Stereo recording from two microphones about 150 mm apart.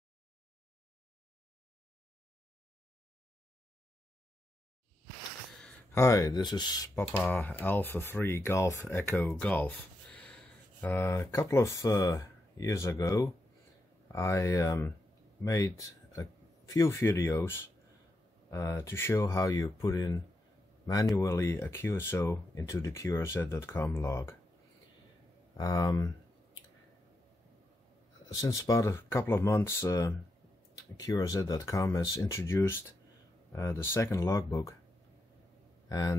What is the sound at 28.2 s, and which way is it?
Speech, 25° left (ahead or behind).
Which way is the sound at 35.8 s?
20° left (ahead or behind).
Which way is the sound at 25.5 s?
25° left (ahead or behind).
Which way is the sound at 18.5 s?
20° left (ahead or behind).